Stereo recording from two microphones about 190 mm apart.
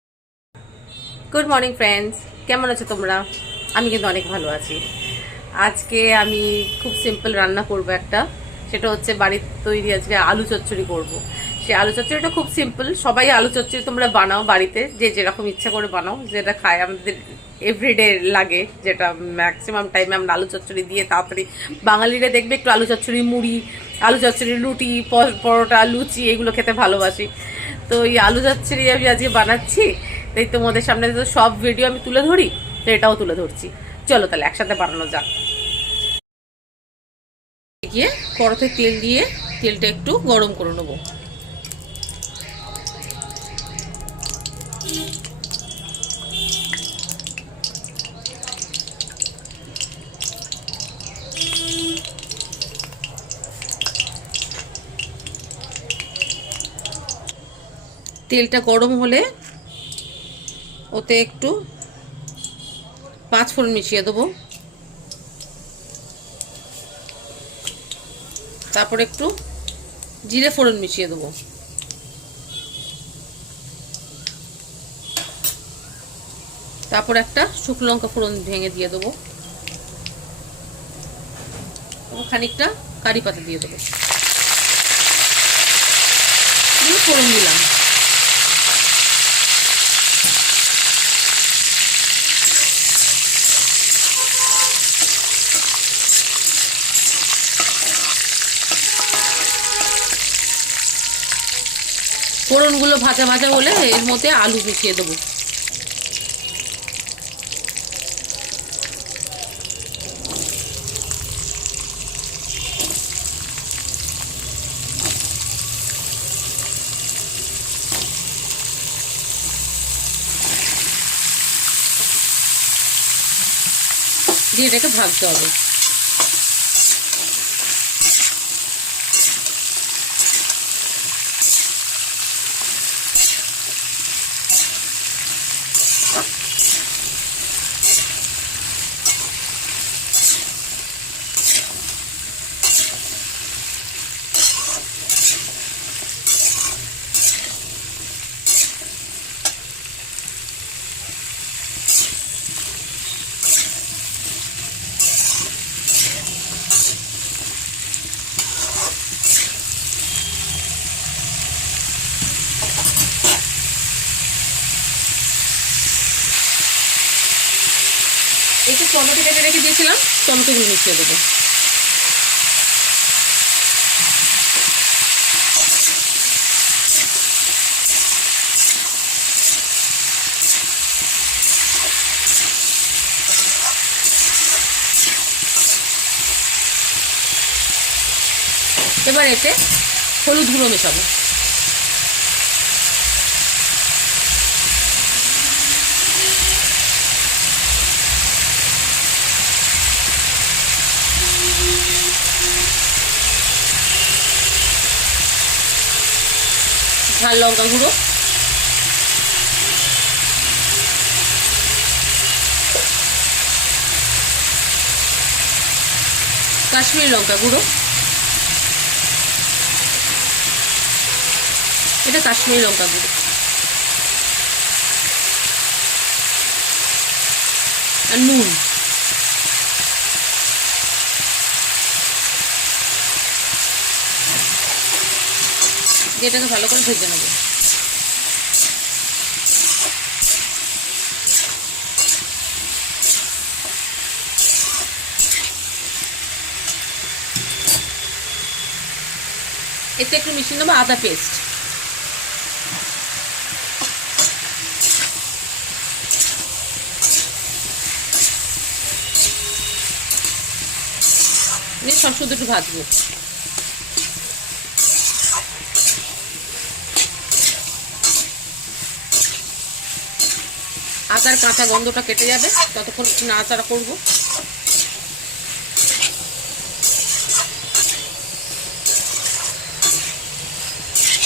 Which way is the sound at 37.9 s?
65° right (ahead or behind).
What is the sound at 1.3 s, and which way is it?
A woman's voice, 15° left (ahead or behind).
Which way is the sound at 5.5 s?
15° left (ahead or behind).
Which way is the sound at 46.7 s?
5° left (ahead or behind).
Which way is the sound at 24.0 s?
10° left (ahead or behind).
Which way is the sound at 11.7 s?
10° left (ahead or behind).